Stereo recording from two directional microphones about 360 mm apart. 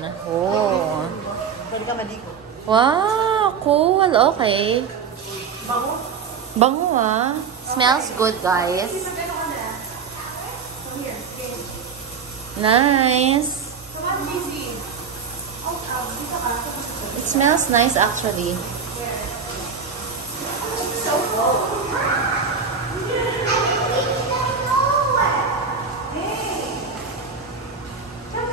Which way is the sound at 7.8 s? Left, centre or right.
Centre.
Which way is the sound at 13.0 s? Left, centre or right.
Centre.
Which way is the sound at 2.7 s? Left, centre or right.
Centre.